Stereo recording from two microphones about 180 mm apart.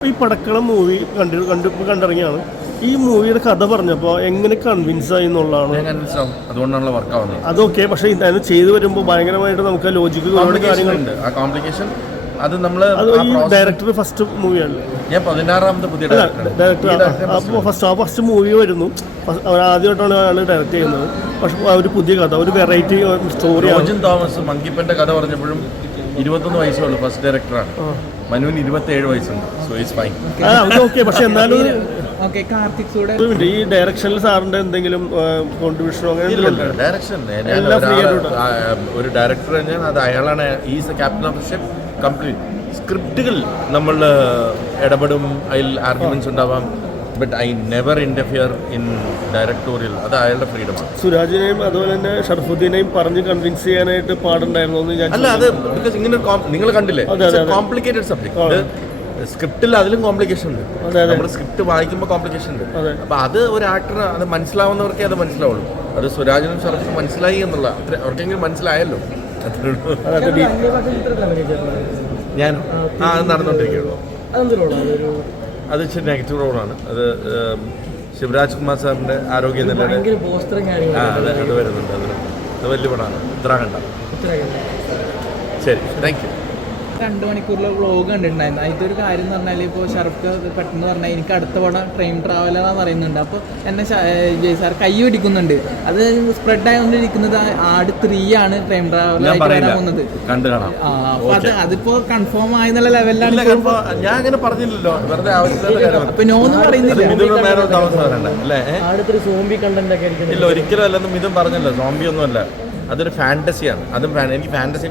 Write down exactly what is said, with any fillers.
ഈ പടക്കളം മൂവി കണ്ടു കണ്ടു കണ്ടിറങ്ങിയാണ്. ഈ മൂവിയുടെ കഥ പറഞ്ഞപ്പോൾ എങ്ങനെ കൺവിൻസ് ആയി എന്നുള്ളതാണ്. അതുകൊണ്ടാണല്ലോ വർക്ക് ആവുന്നത്. അതൊക്കെ പക്ഷേ അത് ചെയ്തു വരുമ്പോൾ ഭയങ്കരമായിട്ട് നമുക്ക് ലോജിക്കൽ ഒരുപാട് കാര്യങ്ങളുണ്ട്. ആ കോംപ്ലിക്കേഷൻ അത് നമ്മൾ ഡയറക്ടർ ഫസ്റ്റ് മൂവിയാണ്. ഞാൻ പതിനാറാമത്തെ പുതിയ ഡയറക്ടർ. അപ്പോൾ ഫസ്റ്റ് ആ ഫസ്റ്റ് മൂവി വരുന്നു. ആദ്യമായിട്ടാണ് അയാൾ ഡയറക്റ്റ് ചെയ്യുന്നത്. പക്ഷെ ഒരു പുതിയ കഥ, ഒരു വെറൈറ്റി സ്റ്റോറി. റോജിൻ തോമസ് മങ്കിപ്പൻ്റെ കഥ പറഞ്ഞപ്പോഴും ഇരുപത്തൊന്ന് വയസ്സുള്ളൂ. ഫസ്റ്റ് ഡയറക്ടറാണ്. മനുവിന് ഇരുപത്തേഴ് വയസ്സുണ്ട്. So is fine. ഓക്കെ. പക്ഷെ എന്നാലും ഈ ഡയറക്ഷനിൽ സാറിന്റെ എന്തെങ്കിലും കോൺട്രിബ്യൂഷനോ അങ്ങനെ ഡയറക്ഷൻ ഒരു ഡയറക്ടർ തന്നെയാണ്. അത് അയാളാണ്. Is A captain of the ship complete. സ്ക്രിപ്റ്റുകൾ നമ്മൾ ഇടപെടും, അതിൽ ആർഗ്യുമെന്റ്സ് ഉണ്ടാവാം. But I never interfere in directorial. അത് അയാളുടെ ഫ്രീഡമാണ്. സുരാജിനെയും അതുപോലെ തന്നെ ഷർഫുദ്ദീനെയും പറഞ്ഞ് കൺവിൻസ് ചെയ്യാനായിട്ട് പാടുണ്ടായിരുന്നു. അല്ല, അത് ബിക്കോസ് ഇങ്ങനെ നിങ്ങൾ കണ്ടില്ലേ, കോംപ്ലിക്കേറ്റഡ് സബ്ജക്ട്. സ്ക്രിപ്റ്റിൽ അതിലും കോംപ്ലിക്കേഷൻ ഉണ്ട്. നമ്മൾ സ്ക്രിപ്റ്റ് വായിക്കുമ്പോൾ കോംപ്ലിക്കേഷൻ ഉണ്ട്. അപ്പൊ അത് ഒരു ആക്ടർ അത് മനസ്സിലാവുന്നവർക്കേ അത് മനസ്സിലാവുള്ളൂ. അത് സുരാജിനും ഷർഫും മനസ്സിലായി എന്നുള്ള അവർക്കെങ്കിലും മനസ്സിലായല്ലോ. ഞാൻ ആ അത് നടന്നുകൊണ്ടിരിക്കുകയുള്ളൂ. അത് ഇച്ചിരി നെഗറ്റീവ് റോളാണ്. അത് ശിവരാജ് കുമാർ സാറിന്റെ ആരോഗ്യനിലയുടെ ആ അത് അത് വരുന്നുണ്ട്. അതിന് അത് വലിയ പടമാണ്. ഉത്തരാഖണ്ഡ. ശരി, താങ്ക് യു. രണ്ട് മണിക്കൂറിലെ വ്ളോഗ് കണ്ടിട്ടുണ്ടായിരുന്നു. അതിൻ്റെ ഒരു കാര്യം എന്ന് പറഞ്ഞാൽ ഇപ്പോൾ ഷർഫ് പെട്ടെന്ന് പറഞ്ഞാൽ എനിക്ക് അടുത്ത പടം ട്രെയിൻ ട്രാവലറാന്ന് പറയുന്നുണ്ട്. അപ്പോൾ എന്നെ ജയ് സാർ കൈ പിടിക്കുന്നുണ്ട്. അത് സ്പ്രെഡ് ആയിക്കൊണ്ടിരിക്കുന്നത് ആട് ത്രീ ആണ് ട്രെയിൻ ട്രാവലറായിട്ട് വരാൻ പോകുന്നത്. ആ അപ്പോൾ അത് അതിപ്പോൾ കൺഫേം ആയെന്നുള്ള ലെവലിലാണ്. ഞാൻ അങ്ങനെ പറഞ്ഞില്ലല്ലോ, വെറുതെ അപ്പോൾ നോന്ന് പറയുന്നില്ല. ആട് ത്രീ സോംബി കണ്ടന്റ് ഒക്കെ ആയിരിക്കും. ഇല്ല, ഒരിക്കലും അല്ലെന്ന് മിഥുൻ പറഞ്ഞല്ലോ. സോംബി ഒന്നും അല്ല, അതൊരു ഫാന്റസിയാണ്. അതും എനിക്ക് ഫാന്റസി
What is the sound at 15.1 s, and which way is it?
A man's voice, 5° left (ahead or behind).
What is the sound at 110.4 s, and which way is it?
A man's voice, centre (ahead or behind).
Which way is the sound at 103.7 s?
Centre (ahead or behind).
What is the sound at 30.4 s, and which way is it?
Speech, 20° left (ahead or behind).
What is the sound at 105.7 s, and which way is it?
Speech, 60° right (ahead or behind).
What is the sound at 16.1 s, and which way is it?
Speech, 20° left (ahead or behind).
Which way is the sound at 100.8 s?
60° right (ahead or behind).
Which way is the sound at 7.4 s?
20° left (ahead or behind).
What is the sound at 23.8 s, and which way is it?
A man's voice, centre (ahead or behind).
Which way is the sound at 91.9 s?
65° right (ahead or behind).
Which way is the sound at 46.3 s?
Centre (ahead or behind).